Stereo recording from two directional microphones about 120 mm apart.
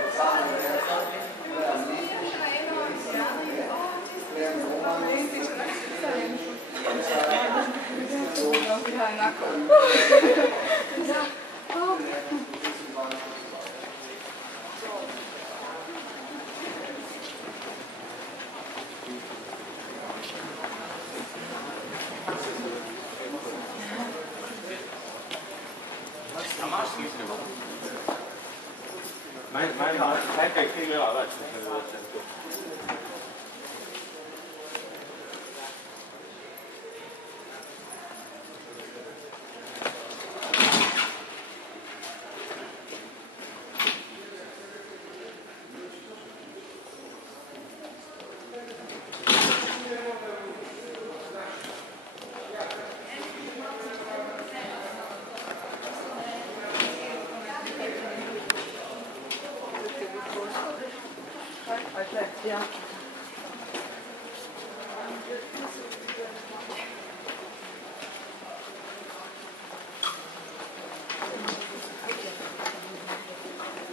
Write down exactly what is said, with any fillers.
买买好，台北K歌老大出现过真多。Ja.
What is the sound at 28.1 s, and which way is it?
Walk, 15° left (ahead or behind).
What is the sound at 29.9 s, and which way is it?
A man's voice, 35° left (ahead or behind).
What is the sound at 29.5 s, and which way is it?
A man's voice, 25° left (ahead or behind).